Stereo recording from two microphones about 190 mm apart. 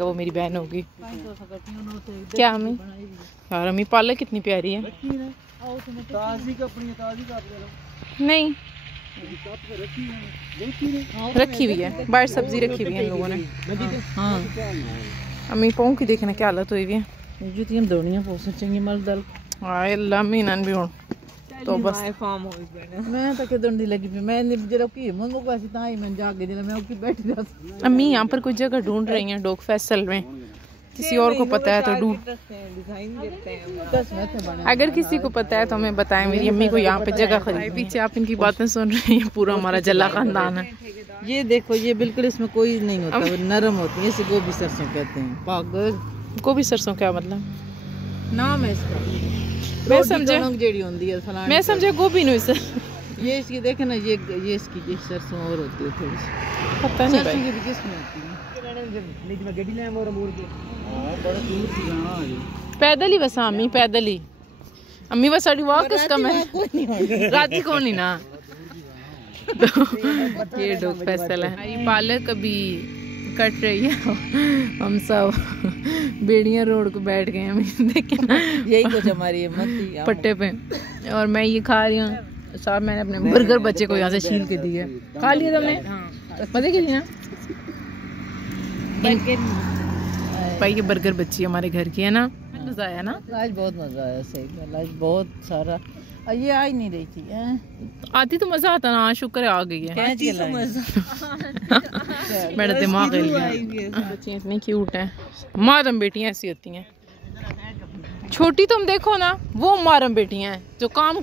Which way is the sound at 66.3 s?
55° left (ahead or behind).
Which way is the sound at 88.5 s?
65° left (ahead or behind).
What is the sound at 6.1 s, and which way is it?
Speech, 55° right (ahead or behind).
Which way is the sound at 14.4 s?
65° left (ahead or behind).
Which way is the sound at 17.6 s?
45° right (ahead or behind).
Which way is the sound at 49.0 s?
35° left (ahead or behind).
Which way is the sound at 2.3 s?
10° left (ahead or behind).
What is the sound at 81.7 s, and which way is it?
Speech, 15° left (ahead or behind).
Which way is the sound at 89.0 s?
45° left (ahead or behind).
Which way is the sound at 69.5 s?
5° right (ahead or behind).